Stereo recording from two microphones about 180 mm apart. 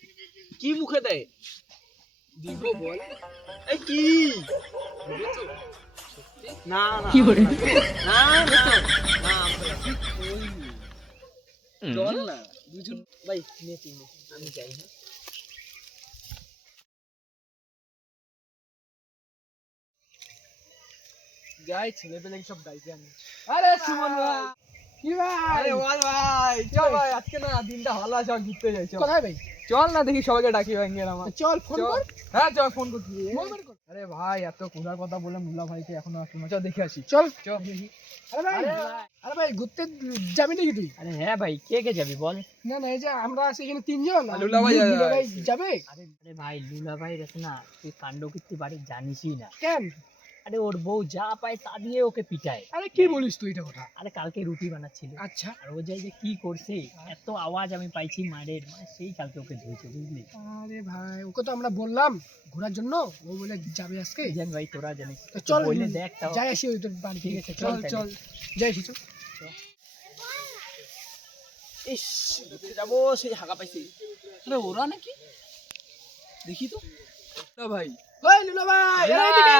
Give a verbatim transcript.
কি মুখে দেয় দিব বল এই কি না না কি করে না না না চল না দুজন ভাই নে তিন আমি যাই না যাই ছেলে পেলে সব গাইতে আমি আরে সুমন ভাই কি ভাই আরে ওয়াল ভাই চল ভাই আজকে না দিনটা ভালো আছে আর ঘুরতে যাই চল কোথায় ভাই চল না দেখি সবাইকে ডাকি ভাই গেলাম চল ফোন কর হ্যাঁ চল ফোন করছি আরে ভাই এত কুড়ার কথা বলে মুল্লা ভাইকে এখনো আসলো না চল দেখে আসি চল চল দেখি আরে ভাই আরে ভাই ঘুরতে যাবি নাকি তুই আরে হ্যাঁ ভাই কে কে যাবি বল না না এই যে আমরা আছি এখানে তিনজন লুলা ভাই যাবে আরে আরে ভাই লুলা ভাই রে না তুই কাণ্ডকীর্তি বাড়ি জানিসই না কেন আরে ওর বউ যা পায় তা দিয়ে ওকে পিটায় আরে কি বলিস তুই এটা কথা আরে কালকে রুটি বানাচ্ছিল আচ্ছা আর ও যাই যে কি করছে এত আওয়াজ আমি পাইছি মারের মানে সেই কালকে ওকে ধুইছে বুঝলি আরে ভাই ওকে তো আমরা বললাম ঘোরার জন্য ও বলে যাবে আজকে জান ভাই তোরা জানিস চল বলে দেখ তাও যাই আসি ওই তোর বাড়ি ঠিক আছে চল চল যাই আসি চল ইস যাবো সেই হাগা পাইছি আরে ওরা নাকি দেখি তো না ভাই ওই লুলা ভাই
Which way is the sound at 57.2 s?
15° left (ahead or behind).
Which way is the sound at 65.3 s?
15° left (ahead or behind).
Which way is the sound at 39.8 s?
15° left (ahead or behind).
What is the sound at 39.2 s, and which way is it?
Speech, 15° left (ahead or behind).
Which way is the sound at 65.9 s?
10° right (ahead or behind).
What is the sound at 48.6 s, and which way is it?
Speech, 20° left (ahead or behind).